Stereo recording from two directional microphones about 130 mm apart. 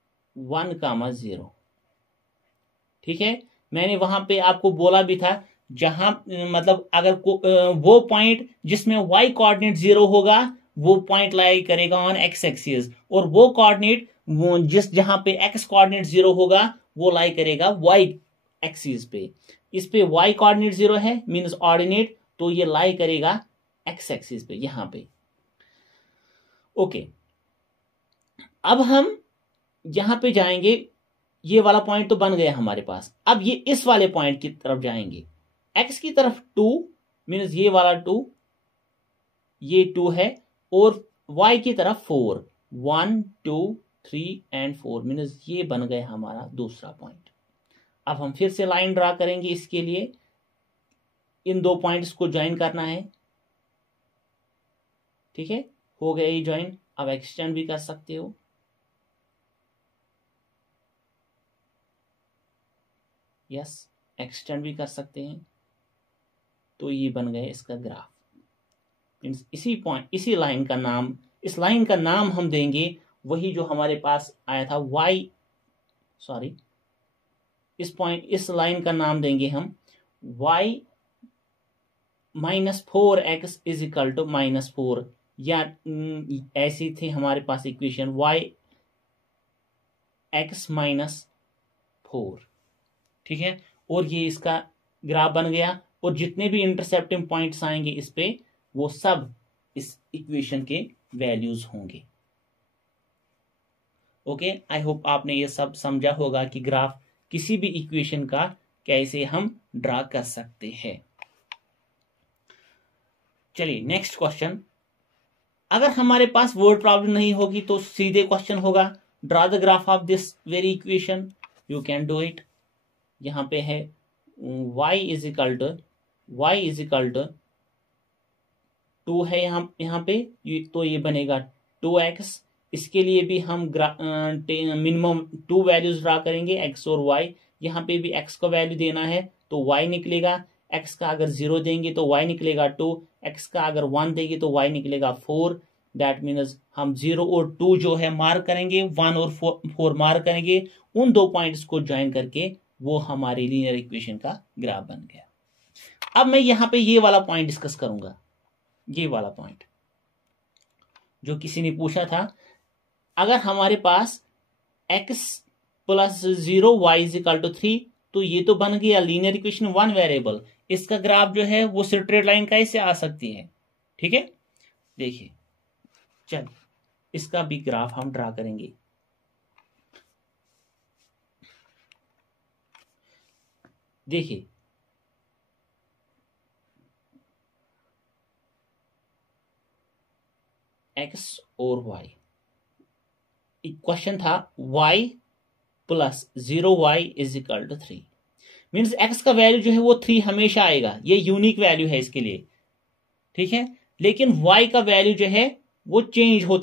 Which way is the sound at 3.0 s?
40° left (ahead or behind).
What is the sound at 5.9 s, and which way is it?
Speech, 55° left (ahead or behind).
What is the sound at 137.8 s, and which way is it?
Speech, 40° left (ahead or behind).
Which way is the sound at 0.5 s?
40° left (ahead or behind).